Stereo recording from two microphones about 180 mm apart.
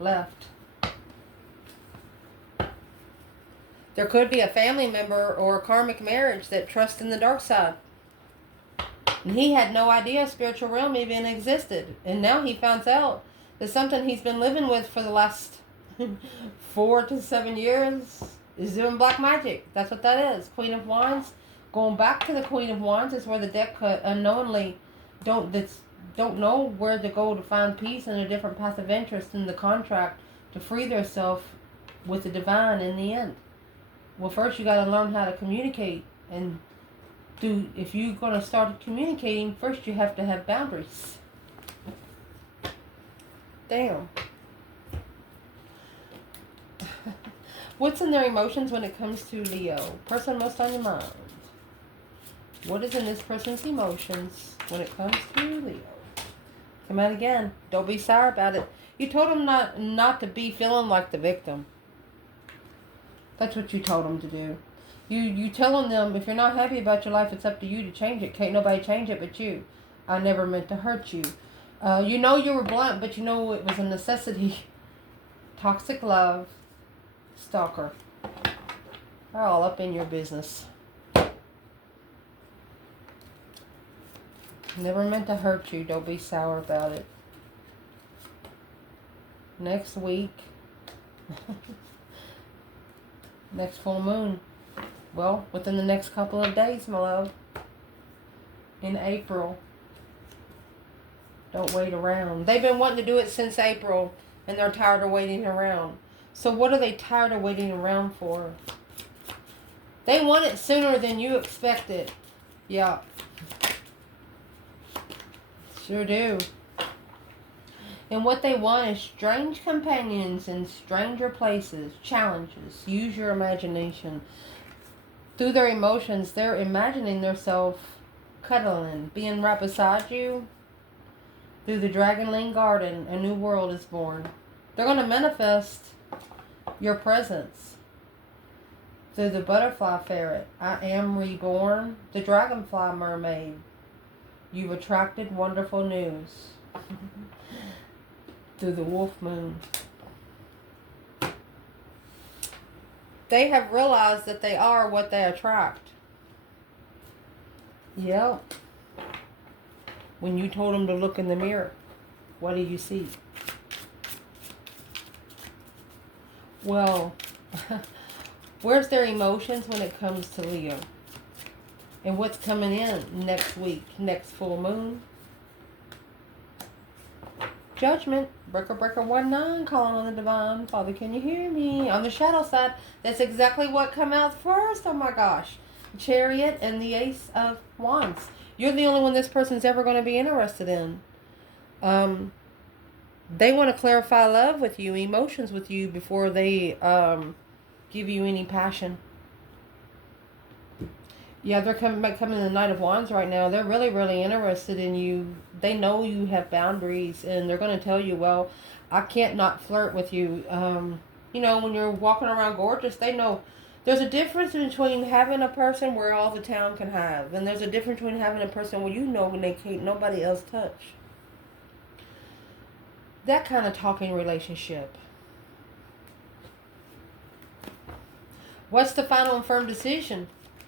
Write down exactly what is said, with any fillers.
left. There could be a family member or a karmic marriage that trusts in the dark side. And he had no idea spiritual realm even existed. And now he finds out that something he's been living with for the last four to seven years is doing black magic. That's what that is. Queen of Wands. Going back to the Queen of Wands is where the deck could unknowingly don't that's, don't know where to go to find peace and a different path of interest in the contract to free themselves with the divine in the end. Well, first you got to learn how to communicate. And do if you're going to start communicating, first you have to have boundaries. Damn. What's in their emotions when it comes to Leo? Person most on your mind. What is in this person's emotions when it comes to Leo? Come out again. Don't be sour about it. You told them not, not to be feeling like the victim. That's what you told them to do. You you telling them, if you're not happy about your life, it's up to you to change it. Can't nobody change it but you. I never meant to hurt you. Uh, you know you were blunt, but you know it was a necessity. Toxic love. Stalker. They're all up in your business. Never meant to hurt you. Don't be sour about it. Next week. Next full moon. Well, within the next couple of days, my love. In April. Don't wait around. They've been wanting to do it since April, and they're tired of waiting around. So what are they tired of waiting around for? They want it sooner than you expected. Yeah. Sure do. And what they want is strange companions in stranger places. Challenges. Use your imagination. Through their emotions, they're imagining themselves cuddling, being right beside you. Through the Dragonlane Garden, a new world is born. They're going to manifest your presence. Through the butterfly ferret, I am reborn. The dragonfly mermaid, you've attracted wonderful news. Through the wolf moon. They have realized that they are what they attract. Yep. When you told them to look in the mirror, what do you see? Well, where's their emotions when it comes to Leo? And what's coming in next week, next full moon? Judgment. Breaker Breaker one nine calling on the divine. Father, can you hear me? On the shadow side, that's exactly what come out first. Oh my gosh. Chariot and the Ace of Wands. You're the only one this person's ever going to be interested in. Um, they want to clarify love with you, emotions with you, before they um, give you any passion. Yeah, they're coming, coming in the Knight of Wands right now. They're really, really interested in you. They know you have boundaries, and they're going to tell you, well, I can't not flirt with you. Um, you know, when you're walking around gorgeous, they know there's a difference between having a person where all the town can have, and there's a difference between having a person where you know when they can't nobody else touch. That kind of talking relationship. What's the final and firm decision?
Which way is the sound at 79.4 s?
30° right (ahead or behind).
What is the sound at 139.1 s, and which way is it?
A woman's voice, 35° right (ahead or behind).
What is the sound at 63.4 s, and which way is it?
Speech, 25° right (ahead or behind).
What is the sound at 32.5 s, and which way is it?
Speech, 35° right (ahead or behind).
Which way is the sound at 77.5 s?
30° right (ahead or behind).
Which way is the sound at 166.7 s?
35° right (ahead or behind).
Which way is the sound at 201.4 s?
40° right (ahead or behind).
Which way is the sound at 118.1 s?
30° right (ahead or behind).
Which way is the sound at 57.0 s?
35° right (ahead or behind).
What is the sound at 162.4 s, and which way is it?
Shuffling cards, 35° right (ahead or behind).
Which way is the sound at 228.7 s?
40° right (ahead or behind).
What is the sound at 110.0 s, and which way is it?
A woman's voice, 35° right (ahead or behind).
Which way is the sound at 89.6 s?
30° right (ahead or behind).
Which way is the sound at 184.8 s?
35° right (ahead or behind).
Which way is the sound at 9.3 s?
40° right (ahead or behind).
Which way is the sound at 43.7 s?
50° right (ahead or behind).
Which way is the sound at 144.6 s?
35° right (ahead or behind).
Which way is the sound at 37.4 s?
35° right (ahead or behind).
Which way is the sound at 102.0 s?
35° right (ahead or behind).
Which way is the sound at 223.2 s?
45° right (ahead or behind).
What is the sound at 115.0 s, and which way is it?
Shuffling cards, 30° right (ahead or behind).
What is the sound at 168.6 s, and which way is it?
A woman's voice, 35° right (ahead or behind).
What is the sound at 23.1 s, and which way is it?
Speech, 35° right (ahead or behind).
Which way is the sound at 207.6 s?
40° right (ahead or behind).